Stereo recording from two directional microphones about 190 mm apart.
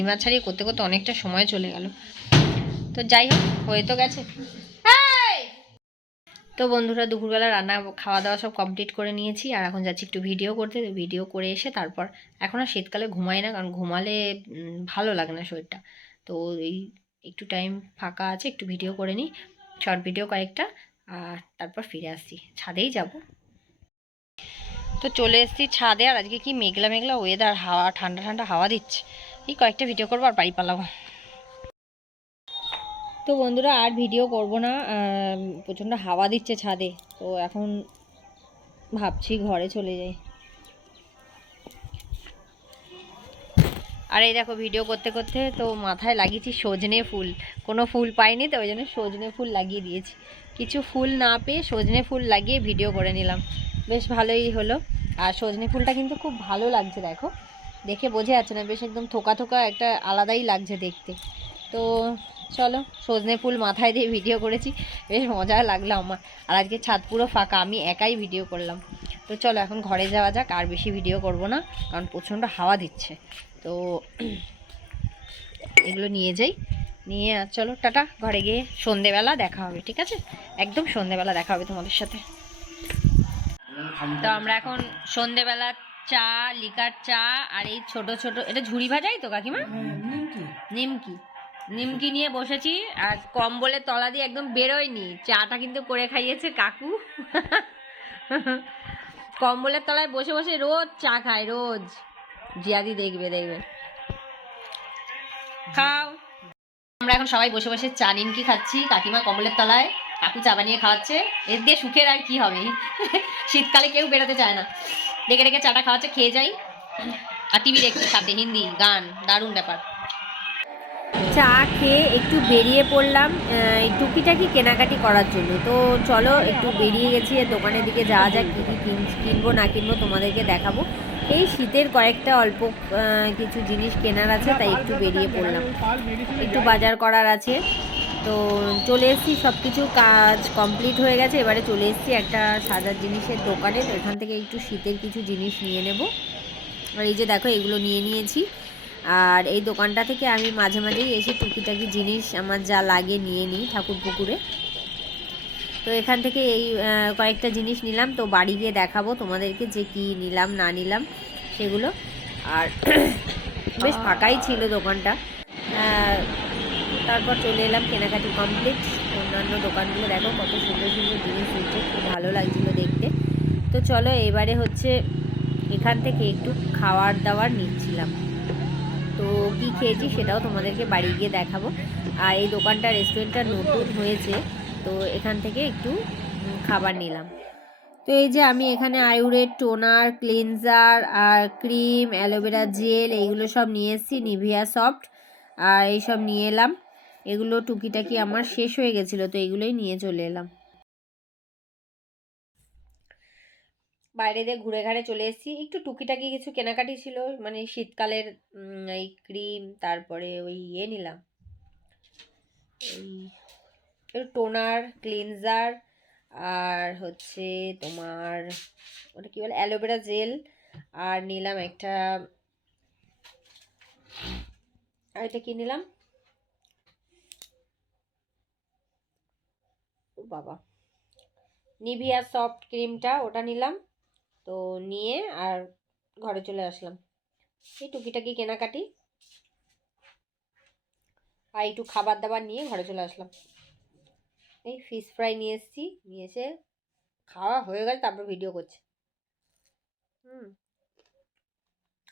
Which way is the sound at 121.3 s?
15° left (ahead or behind).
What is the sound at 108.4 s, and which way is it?
A woman's voice, 15° left (ahead or behind).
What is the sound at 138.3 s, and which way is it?
Speech, 10° left (ahead or behind).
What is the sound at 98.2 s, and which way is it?
A woman's voice, 10° right (ahead or behind).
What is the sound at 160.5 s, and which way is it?
Speech, 15° left (ahead or behind).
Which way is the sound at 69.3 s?
15° right (ahead or behind).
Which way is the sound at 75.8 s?
15° right (ahead or behind).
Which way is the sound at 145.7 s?
10° left (ahead or behind).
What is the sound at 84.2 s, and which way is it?
A woman's voice, 10° right (ahead or behind).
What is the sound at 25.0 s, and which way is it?
Speech, 10° right (ahead or behind).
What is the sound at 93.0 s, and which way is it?
A woman's voice, 10° right (ahead or behind).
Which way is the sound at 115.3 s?
10° left (ahead or behind).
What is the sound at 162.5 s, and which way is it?
Speech, 10° left (ahead or behind).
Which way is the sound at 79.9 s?
Centre (ahead or behind).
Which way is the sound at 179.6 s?
10° left (ahead or behind).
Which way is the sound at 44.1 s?
5° right (ahead or behind).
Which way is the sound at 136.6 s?
10° left (ahead or behind).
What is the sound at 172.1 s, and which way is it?
Speech, 10° left (ahead or behind).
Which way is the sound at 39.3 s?
5° left (ahead or behind).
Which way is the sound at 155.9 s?
10° left (ahead or behind).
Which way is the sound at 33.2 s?
5° left (ahead or behind).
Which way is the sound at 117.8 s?
5° left (ahead or behind).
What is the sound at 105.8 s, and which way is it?
A woman's voice, 5° right (ahead or behind).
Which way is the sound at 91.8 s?
Centre (ahead or behind).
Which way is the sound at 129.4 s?
15° left (ahead or behind).